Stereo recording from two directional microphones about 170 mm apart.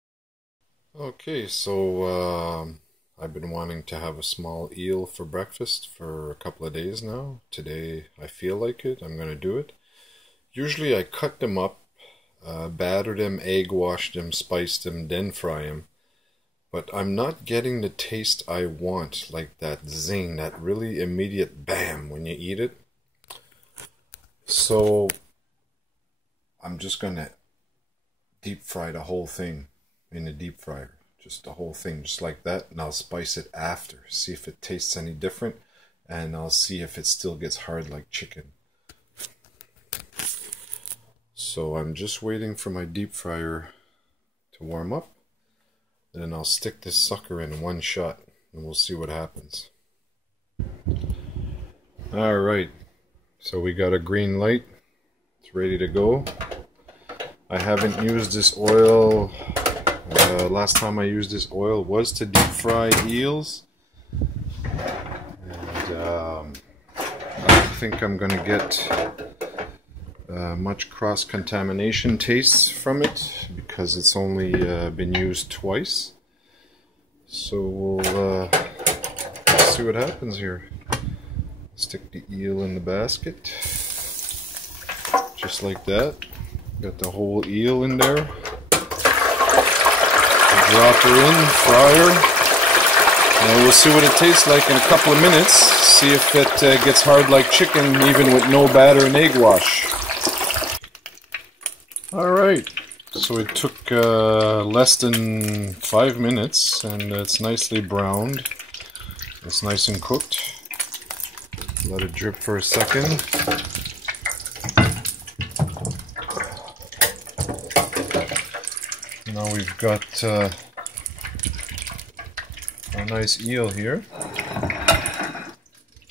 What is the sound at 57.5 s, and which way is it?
Speech, 5° right (ahead or behind).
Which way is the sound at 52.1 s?
Centre (ahead or behind).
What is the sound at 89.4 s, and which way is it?
Toilet flush, 10° right (ahead or behind).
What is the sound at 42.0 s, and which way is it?
Speech, centre (ahead or behind).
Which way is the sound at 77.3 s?
5° right (ahead or behind).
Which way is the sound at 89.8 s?
Centre (ahead or behind).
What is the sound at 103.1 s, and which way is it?
Speech, centre (ahead or behind).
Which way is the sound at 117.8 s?
55° right (ahead or behind).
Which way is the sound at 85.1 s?
Centre (ahead or behind).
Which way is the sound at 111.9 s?
5° right (ahead or behind).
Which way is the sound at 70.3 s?
10° right (ahead or behind).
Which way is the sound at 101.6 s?
5° left (ahead or behind).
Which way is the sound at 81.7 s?
5° right (ahead or behind).